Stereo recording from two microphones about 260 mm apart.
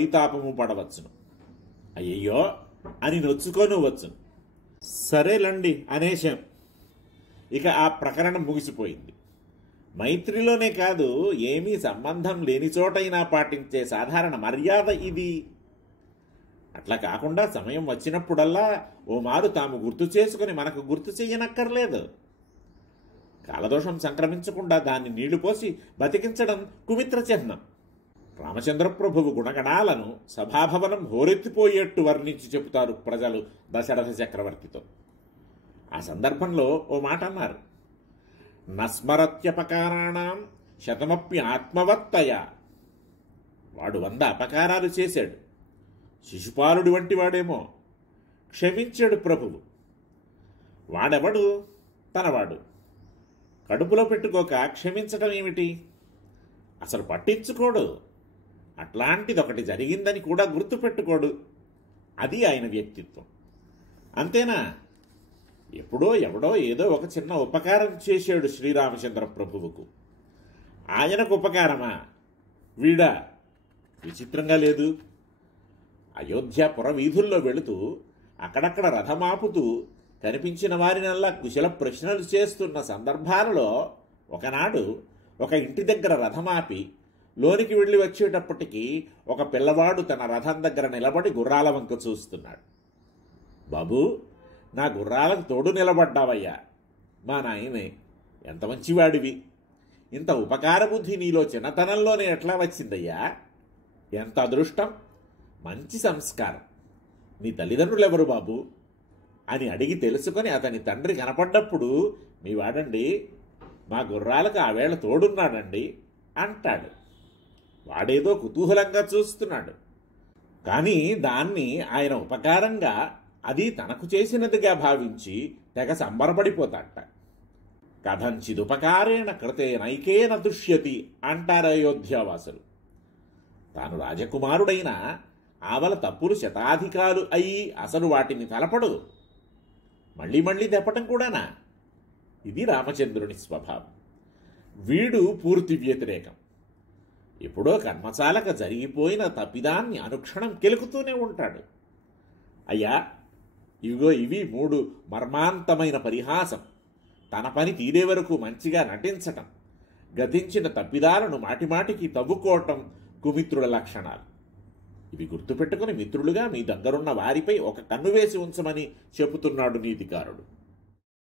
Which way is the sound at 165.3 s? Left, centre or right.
Left.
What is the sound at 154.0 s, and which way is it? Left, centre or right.
Speech, left.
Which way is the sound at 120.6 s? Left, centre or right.
Left.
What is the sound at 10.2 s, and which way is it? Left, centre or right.
A man's voice, left.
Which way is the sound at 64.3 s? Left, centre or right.
Left.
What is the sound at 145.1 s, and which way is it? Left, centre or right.
Speech, left.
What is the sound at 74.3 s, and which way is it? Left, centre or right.
A man's voice, left.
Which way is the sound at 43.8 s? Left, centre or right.
Left.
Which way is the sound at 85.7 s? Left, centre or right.
Left.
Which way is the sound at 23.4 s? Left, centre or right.
Left.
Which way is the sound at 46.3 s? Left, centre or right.
Left.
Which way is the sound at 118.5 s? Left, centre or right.
Left.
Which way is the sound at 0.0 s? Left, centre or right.
Left.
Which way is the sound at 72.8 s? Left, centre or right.
Left.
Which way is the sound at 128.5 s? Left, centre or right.
Left.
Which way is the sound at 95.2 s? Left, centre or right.
Left.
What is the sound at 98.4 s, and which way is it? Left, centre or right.
Speech, left.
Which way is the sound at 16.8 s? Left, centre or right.
Left.